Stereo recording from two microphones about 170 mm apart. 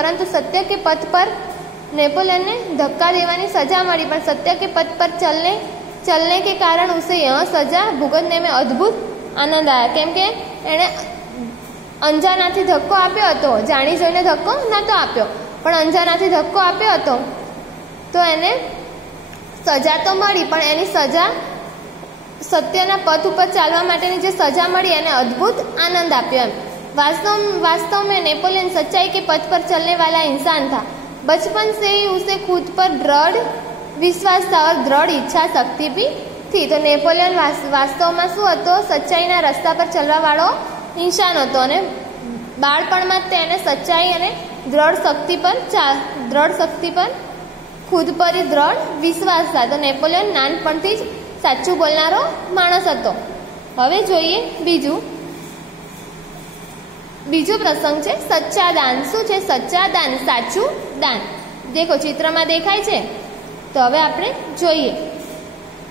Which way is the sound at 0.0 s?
20° right (ahead or behind).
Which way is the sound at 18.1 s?
20° right (ahead or behind).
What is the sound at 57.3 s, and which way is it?
A woman's voice, 25° right (ahead or behind).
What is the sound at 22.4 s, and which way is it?
A woman's voice, 20° right (ahead or behind).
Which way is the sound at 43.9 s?
20° right (ahead or behind).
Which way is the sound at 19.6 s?
20° right (ahead or behind).